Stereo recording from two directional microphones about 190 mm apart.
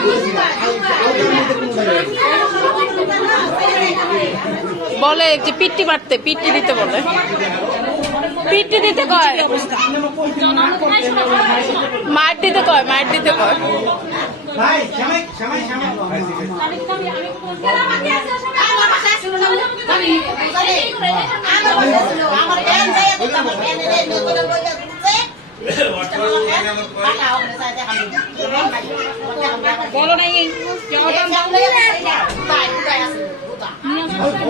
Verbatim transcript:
বলে যে পিট্টি মারতে, পিট্টি দিতে বলে, পিট্টি দিতে কয়, মার দিতে কয়, মার দিতে কয়। বলো নাই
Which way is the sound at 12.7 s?
Centre (ahead or behind).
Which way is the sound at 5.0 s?
Centre (ahead or behind).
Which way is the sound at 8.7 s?
15° right (ahead or behind).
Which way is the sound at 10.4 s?
70° right (ahead or behind).